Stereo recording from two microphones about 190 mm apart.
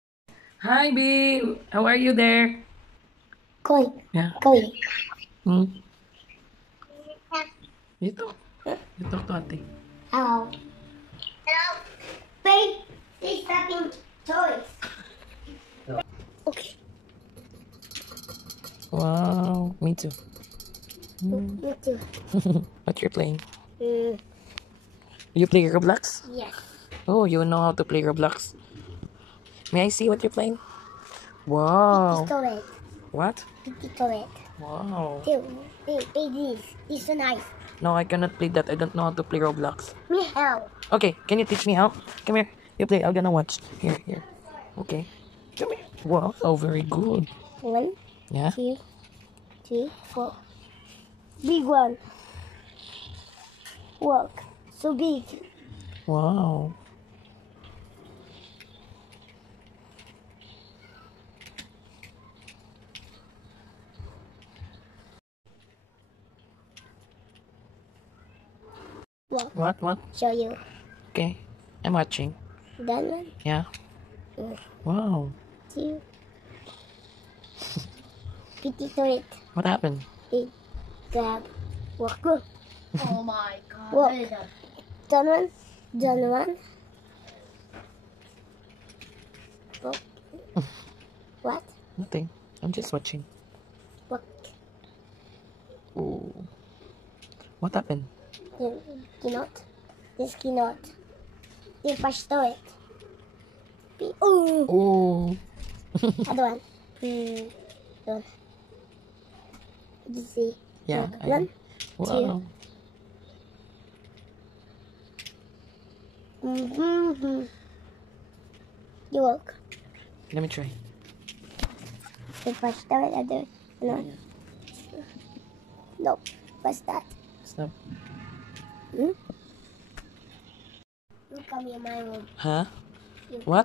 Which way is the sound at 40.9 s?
Centre (ahead or behind).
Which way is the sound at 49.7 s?
25° right (ahead or behind).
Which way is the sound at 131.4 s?
25° right (ahead or behind).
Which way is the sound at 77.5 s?
15° right (ahead or behind).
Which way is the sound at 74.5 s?
10° right (ahead or behind).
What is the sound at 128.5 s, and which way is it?
Music, 10° right (ahead or behind).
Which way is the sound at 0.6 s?
20° right (ahead or behind).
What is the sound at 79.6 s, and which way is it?
Speech, 5° right (ahead or behind).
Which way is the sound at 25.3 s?
30° left (ahead or behind).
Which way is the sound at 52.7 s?
30° right (ahead or behind).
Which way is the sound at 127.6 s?
10° right (ahead or behind).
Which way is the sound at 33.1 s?
15° left (ahead or behind).